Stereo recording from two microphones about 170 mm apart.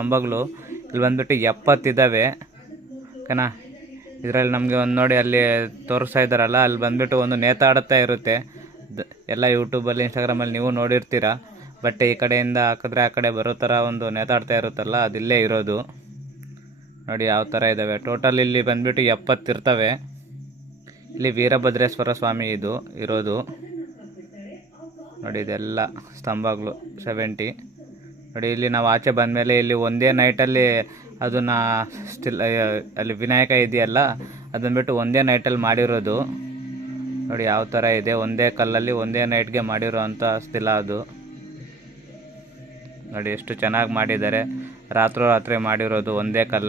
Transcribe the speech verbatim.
ಕಂಬಗಳು ಇಲ್ಲಿ ಬಂದ್ಬಿಟ್ಟು ಎಪ್ಪತ್ತಿದ್ದಾವೆ ಓಕೆನಾ. ಇದರಲ್ಲಿ ನಮಗೆ ಒಂದು ನೋಡಿ ಅಲ್ಲಿ ತೋರಿಸ್ತಾ ಇದ್ದಾರಲ್ಲ, ಅಲ್ಲಿ ಬಂದ್ಬಿಟ್ಟು ಒಂದು ನೇತಾಡುತ್ತಾ ಇರುತ್ತೆ. ಎಲ್ಲ ಯೂಟ್ಯೂಬಲ್ಲಿ ಇನ್ಸ್ಟಾಗ್ರಾಮಲ್ಲಿ ನೀವು ನೋಡಿರ್ತೀರ. ಬಟ್ಟೆ ಈ ಕಡೆಯಿಂದ ಹಾಕಿದ್ರೆ ಆ ಕಡೆ ಬರೋ ಥರ ಒಂದು ನೇತಾಡ್ತಾ ಇರುತ್ತಲ್ಲ, ಅದಿಲ್ಲೇ ಇರೋದು. ನೋಡಿ ಯಾವ ಥರ ಇದ್ದಾವೆ. ಟೋಟಲ್ ಇಲ್ಲಿ ಬಂದ್ಬಿಟ್ಟು ಎಪ್ಪತ್ತಿರ್ತವೆ. ಇಲ್ಲಿ ವೀರಭದ್ರೇಶ್ವರ ಸ್ವಾಮಿ ಇದು ಇರೋದು ನೋಡಿ. ಇದೆಲ್ಲ ಸ್ತಂಭಗಳು ಸೆವೆಂಟಿ ನೋಡಿ. ಇಲ್ಲಿ ನಾವು ಆಚೆ ಬಂದಮೇಲೆ ಇಲ್ಲಿ ಒಂದೇ ನೈಟಲ್ಲಿ ಅದನ್ನು ಸ್ಟಿಲ್ ಅಲ್ಲಿ ವಿನಾಯಕ ಇದೆಯಲ್ಲ, ಅದನ್ಬಿಟ್ಟು ಒಂದೇ ನೈಟಲ್ಲಿ ಮಾಡಿರೋದು ನೋಡಿ. ಯಾವ ಥರ ಇದೆ, ಒಂದೇ ಕಲ್ಲಲ್ಲಿ ಒಂದೇ ನೈಟ್ಗೆ ಮಾಡಿರೋ ಅಂಥ ಸ್ಥಿಲ ಅದು ನೋಡಿ. ಎಷ್ಟು ಚೆನ್ನಾಗಿ ಮಾಡಿದ್ದಾರೆ, ರಾತ್ರೋ ರಾತ್ರಿ ಮಾಡಿರೋದು ಒಂದೇ ಕಲ್ಲ.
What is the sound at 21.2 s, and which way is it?
Speech, 20° right (ahead or behind).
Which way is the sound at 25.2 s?
20° right (ahead or behind).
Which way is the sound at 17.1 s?
20° right (ahead or behind).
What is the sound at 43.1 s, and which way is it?
Speech, 15° right (ahead or behind).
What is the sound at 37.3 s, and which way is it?
Speech, 20° right (ahead or behind).